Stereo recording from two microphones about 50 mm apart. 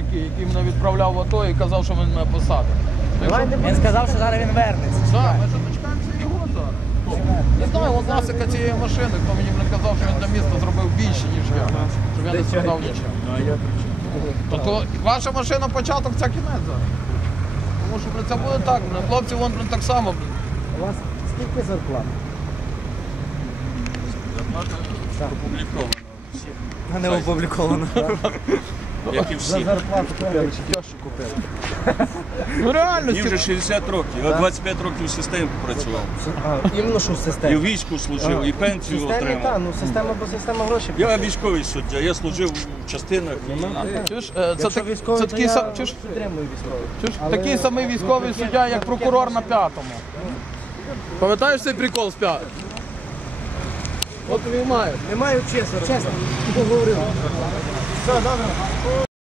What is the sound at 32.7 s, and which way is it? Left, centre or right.
Speech, right.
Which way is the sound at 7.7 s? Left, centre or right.
Centre.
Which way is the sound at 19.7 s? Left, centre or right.
Centre.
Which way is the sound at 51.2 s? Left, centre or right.
Right.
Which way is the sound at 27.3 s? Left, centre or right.
Left.